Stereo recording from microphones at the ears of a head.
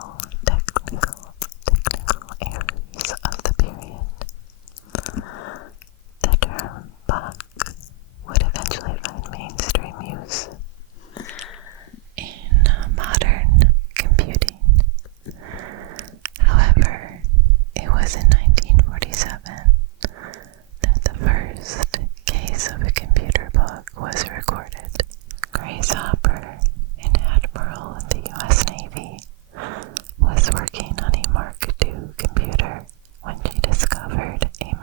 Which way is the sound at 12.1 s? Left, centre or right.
Right.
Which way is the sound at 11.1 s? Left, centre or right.
Left.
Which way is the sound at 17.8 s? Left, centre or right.
Right.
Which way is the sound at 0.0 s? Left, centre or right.
Left.